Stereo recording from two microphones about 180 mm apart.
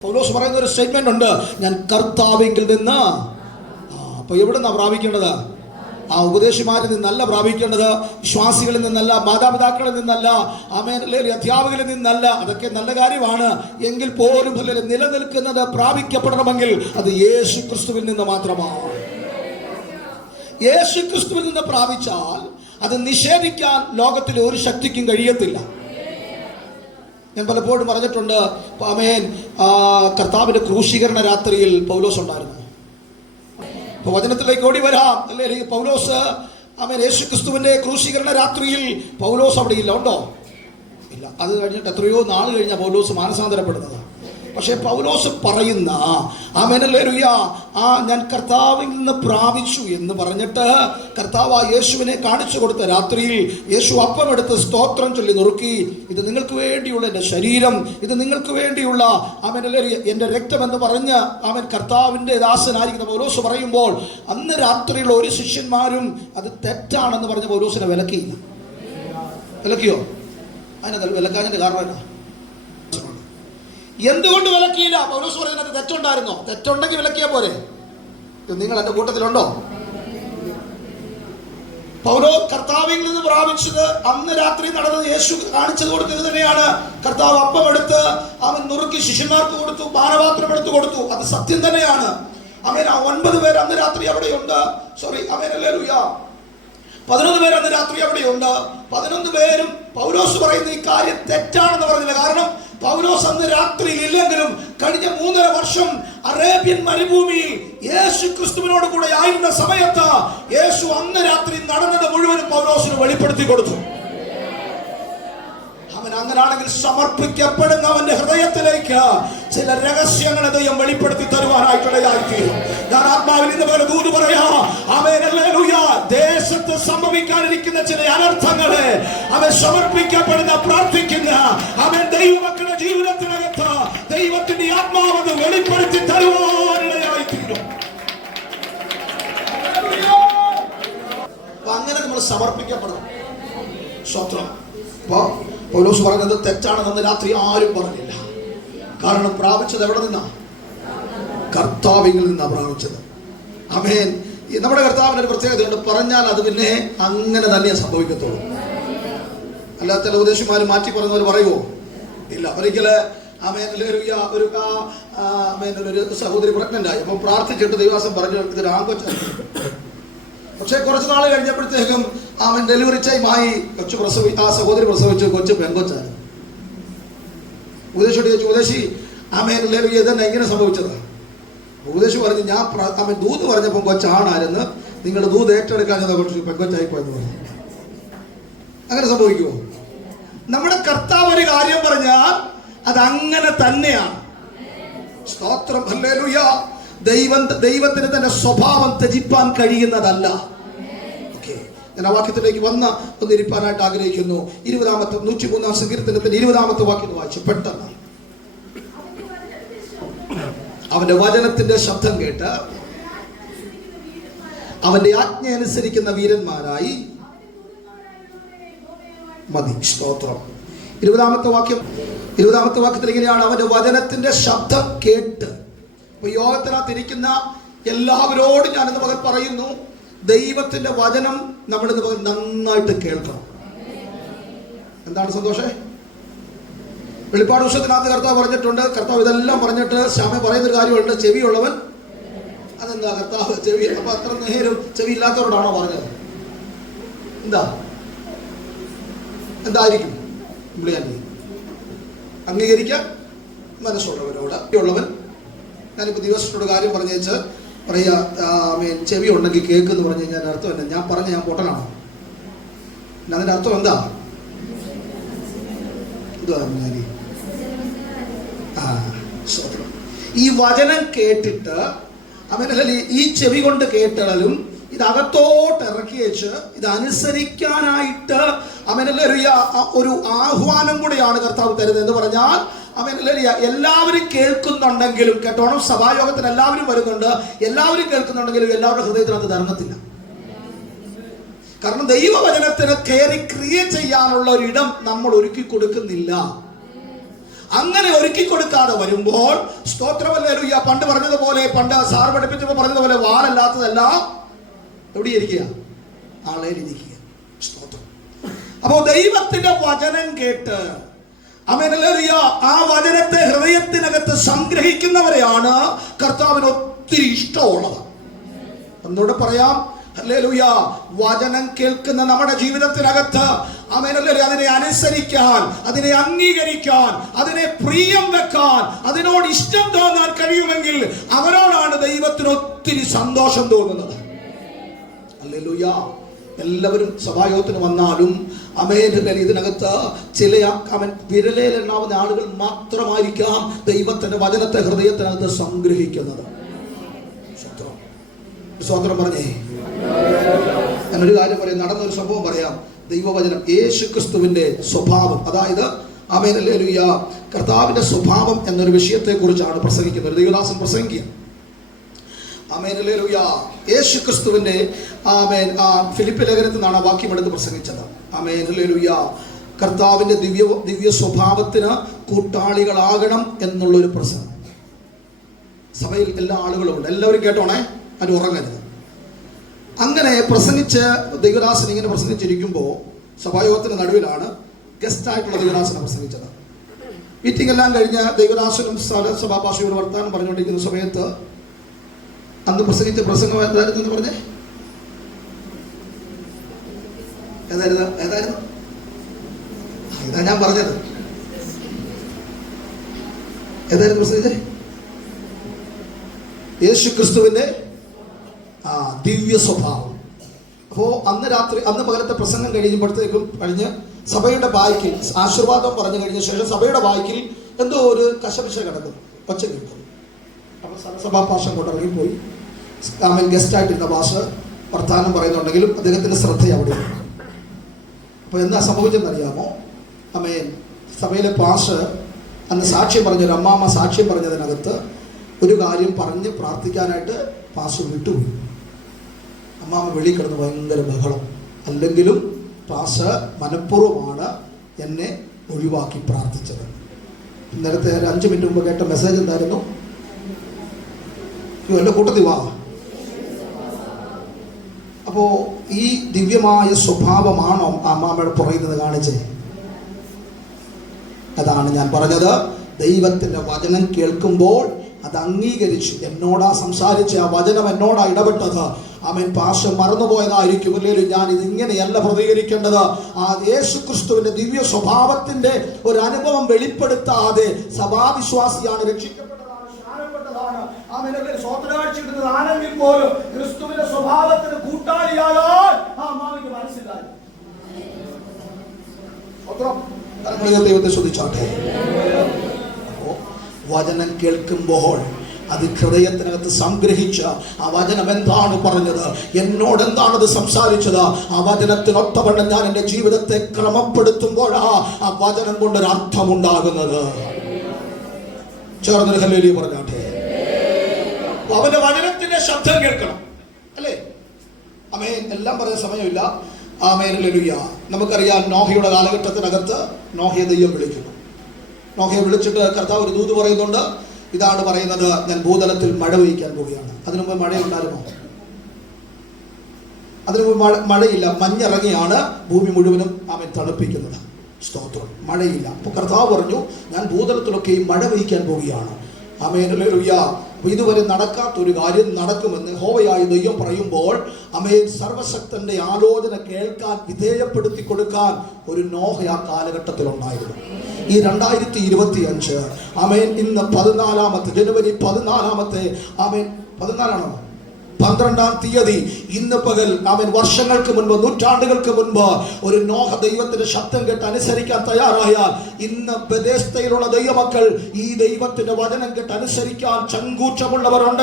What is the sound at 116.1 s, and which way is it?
A man's voice, 45° left (ahead or behind).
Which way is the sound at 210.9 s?
55° left (ahead or behind).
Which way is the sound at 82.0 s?
35° left (ahead or behind).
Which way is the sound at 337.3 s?
55° left (ahead or behind).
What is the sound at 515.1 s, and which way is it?
A man's voice, 45° left (ahead or behind).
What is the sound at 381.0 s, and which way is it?
A man's voice, 55° left (ahead or behind).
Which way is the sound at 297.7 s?
55° left (ahead or behind).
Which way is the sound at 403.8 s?
55° left (ahead or behind).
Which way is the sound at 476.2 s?
40° left (ahead or behind).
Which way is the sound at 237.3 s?
55° left (ahead or behind).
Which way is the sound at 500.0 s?
45° left (ahead or behind).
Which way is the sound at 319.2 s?
55° left (ahead or behind).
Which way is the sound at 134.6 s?
45° left (ahead or behind).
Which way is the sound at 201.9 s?
55° left (ahead or behind).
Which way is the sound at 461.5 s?
40° left (ahead or behind).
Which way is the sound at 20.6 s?
40° left (ahead or behind).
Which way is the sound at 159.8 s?
55° left (ahead or behind).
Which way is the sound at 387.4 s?
55° left (ahead or behind).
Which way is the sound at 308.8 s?
55° left (ahead or behind).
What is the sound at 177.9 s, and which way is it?
A man's voice, 55° left (ahead or behind).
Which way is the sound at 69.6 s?
40° left (ahead or behind).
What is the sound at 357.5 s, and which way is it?
A man's voice, 55° left (ahead or behind).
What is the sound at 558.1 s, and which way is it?
A man's voice, 45° left (ahead or behind).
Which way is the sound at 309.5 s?
55° left (ahead or behind).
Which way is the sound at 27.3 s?
40° left (ahead or behind).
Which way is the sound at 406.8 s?
45° left (ahead or behind).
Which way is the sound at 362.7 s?
55° left (ahead or behind).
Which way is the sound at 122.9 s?
40° left (ahead or behind).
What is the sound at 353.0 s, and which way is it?
A man's voice, 55° left (ahead or behind).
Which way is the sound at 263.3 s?
55° left (ahead or behind).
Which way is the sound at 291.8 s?
55° left (ahead or behind).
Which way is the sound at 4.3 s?
40° left (ahead or behind).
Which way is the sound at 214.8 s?
55° left (ahead or behind).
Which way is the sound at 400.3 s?
55° left (ahead or behind).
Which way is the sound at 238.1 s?
55° left (ahead or behind).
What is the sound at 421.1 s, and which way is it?
A man's voice, 40° left (ahead or behind).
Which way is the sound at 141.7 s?
40° left (ahead or behind).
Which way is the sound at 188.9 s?
55° left (ahead or behind).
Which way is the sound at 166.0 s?
55° left (ahead or behind).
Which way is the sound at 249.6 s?
55° left (ahead or behind).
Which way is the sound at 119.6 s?
45° left (ahead or behind).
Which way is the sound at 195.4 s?
55° left (ahead or behind).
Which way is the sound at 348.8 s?
55° left (ahead or behind).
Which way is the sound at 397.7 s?
55° left (ahead or behind).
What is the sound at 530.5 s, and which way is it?
A man's voice, 45° left (ahead or behind).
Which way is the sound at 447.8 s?
45° left (ahead or behind).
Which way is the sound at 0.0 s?
40° left (ahead or behind).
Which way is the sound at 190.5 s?
55° left (ahead or behind).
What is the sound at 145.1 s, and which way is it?
Speech, 45° left (ahead or behind).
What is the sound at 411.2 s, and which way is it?
A man's voice, 45° left (ahead or behind).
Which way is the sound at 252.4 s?
55° left (ahead or behind).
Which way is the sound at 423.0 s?
40° left (ahead or behind).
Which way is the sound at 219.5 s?
55° left (ahead or behind).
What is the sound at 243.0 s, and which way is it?
A man's voice, 55° left (ahead or behind).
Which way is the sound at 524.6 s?
45° left (ahead or behind).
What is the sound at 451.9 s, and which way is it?
A man's voice, 45° left (ahead or behind).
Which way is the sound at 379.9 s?
55° left (ahead or behind).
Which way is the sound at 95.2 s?
45° left (ahead or behind).